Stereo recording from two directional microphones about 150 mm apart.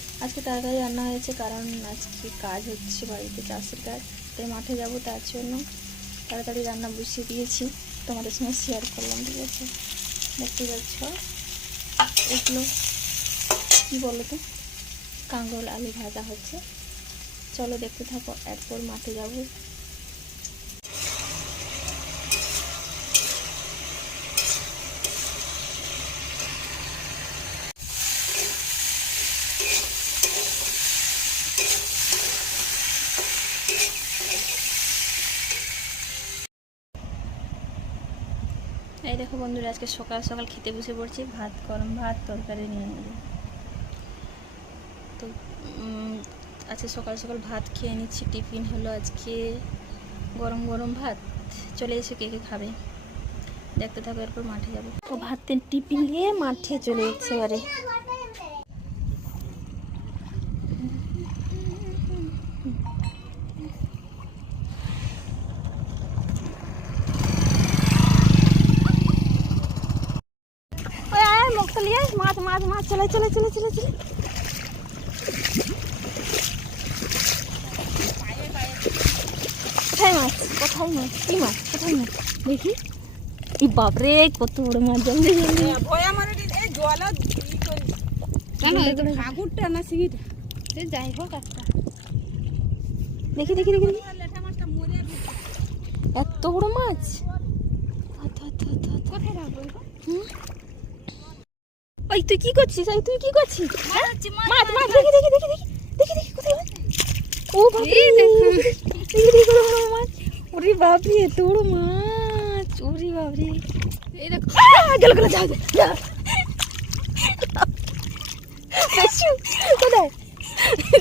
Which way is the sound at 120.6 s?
30° right (ahead or behind).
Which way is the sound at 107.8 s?
55° right (ahead or behind).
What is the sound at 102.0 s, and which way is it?
Speech, 15° right (ahead or behind).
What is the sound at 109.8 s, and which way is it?
Speech, 30° right (ahead or behind).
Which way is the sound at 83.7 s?
25° right (ahead or behind).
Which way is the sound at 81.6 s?
85° left.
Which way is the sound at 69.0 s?
30° left (ahead or behind).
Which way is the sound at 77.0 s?
90° left.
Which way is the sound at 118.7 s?
20° right (ahead or behind).